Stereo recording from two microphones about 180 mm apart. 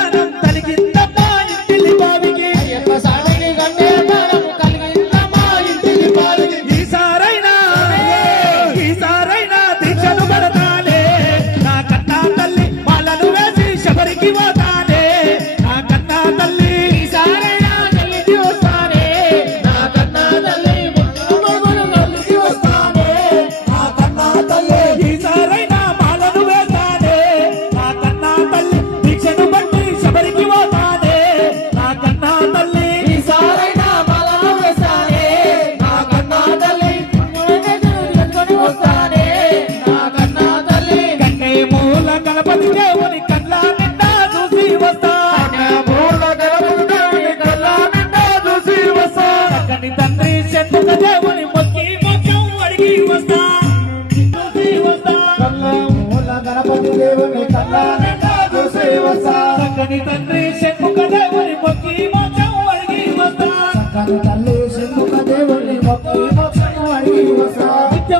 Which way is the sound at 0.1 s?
45° left (ahead or behind).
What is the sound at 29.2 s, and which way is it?
Music, 45° left (ahead or behind).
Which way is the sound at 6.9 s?
70° left (ahead or behind).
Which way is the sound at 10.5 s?
70° left (ahead or behind).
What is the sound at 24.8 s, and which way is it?
Music, 50° left (ahead or behind).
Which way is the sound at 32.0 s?
25° left (ahead or behind).